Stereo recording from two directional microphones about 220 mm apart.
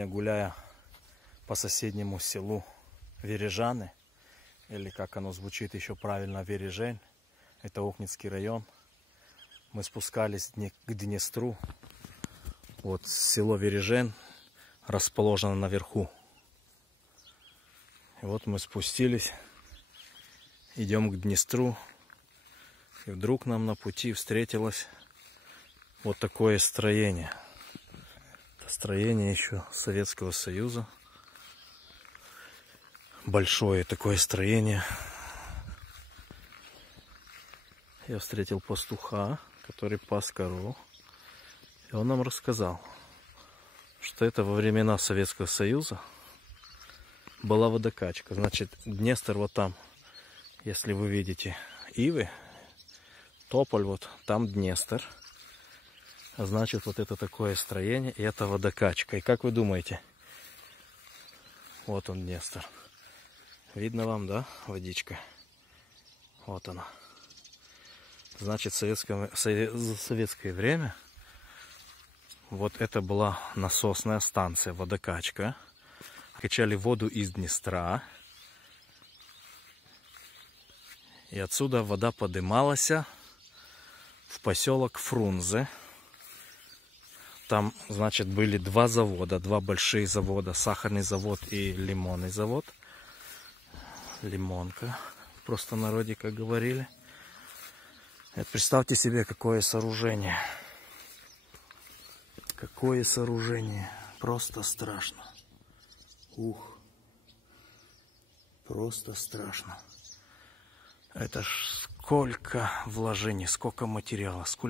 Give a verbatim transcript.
Гуляя по соседнему селу Вережаны, или как оно звучит еще правильно, Вережень, это Охнинский район, мы спускались к Днестру. Вот село Вережень расположено наверху. И вот мы спустились, идем к Днестру, и вдруг нам на пути встретилось вот такое строение. Строение еще Советского Союза. Большое такое строение. Я встретил пастуха, который пас коров. И он нам рассказал, что это во времена Советского Союза была водокачка. Значит, Днестр вот там, если вы видите ивы, тополь, вот там Днестр. А значит, вот это такое строение, и это водокачка. И как вы думаете? Вот он, Днестр. Видно вам, да, водичка? Вот она. Значит, в советское, в советское время вот это была насосная станция, водокачка. Качали воду из Днестра. И отсюда вода подымалась в поселок Фрунзе. Там, значит, были два завода, два большие завода, сахарный завод и лимонный завод. Лимонка, в простонародье, как говорили. Это, представьте себе, какое сооружение. Какое сооружение. Просто страшно. Ух. Просто страшно. Это ж сколько вложений, сколько материала, сколько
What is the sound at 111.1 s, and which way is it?
Speech, 5° left (ahead or behind).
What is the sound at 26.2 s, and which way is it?
Speech, 5° right (ahead or behind).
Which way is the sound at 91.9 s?
5° right (ahead or behind).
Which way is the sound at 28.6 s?
10° right (ahead or behind).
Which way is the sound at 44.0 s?
5° right (ahead or behind).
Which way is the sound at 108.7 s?
15° left (ahead or behind).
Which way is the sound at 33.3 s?
Centre (ahead or behind).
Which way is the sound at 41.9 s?
5° right (ahead or behind).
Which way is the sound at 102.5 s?
5° left (ahead or behind).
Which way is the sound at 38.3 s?
10° right (ahead or behind).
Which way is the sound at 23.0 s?
Centre (ahead or behind).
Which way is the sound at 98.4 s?
Centre (ahead or behind).